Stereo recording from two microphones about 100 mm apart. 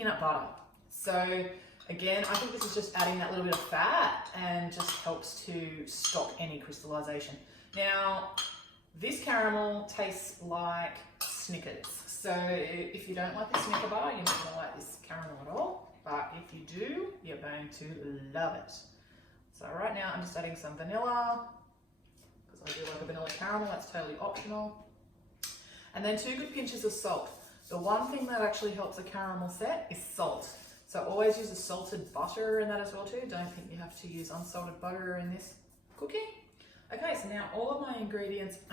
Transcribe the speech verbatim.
peanut butter. So again, I think this is just adding that little bit of fat and just helps to stop any crystallization. Now, this caramel tastes like Snickers. So if you don't like the Snicker bar, you're not going to like this caramel at all. But if you do, you're going to love it. So right now I'm just adding some vanilla, because I do like a vanilla caramel, that's totally optional. And then two good pinches of salt. The one thing that actually helps a caramel set is salt. So always use a salted butter in that as well too. Don't think you have to use unsalted butter in this cookie. Okay, so now all of my ingredients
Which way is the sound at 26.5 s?
25° left (ahead or behind).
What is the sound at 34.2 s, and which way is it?
Speech, 25° left (ahead or behind).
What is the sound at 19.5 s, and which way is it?
Speech, 25° left (ahead or behind).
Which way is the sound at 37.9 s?
25° left (ahead or behind).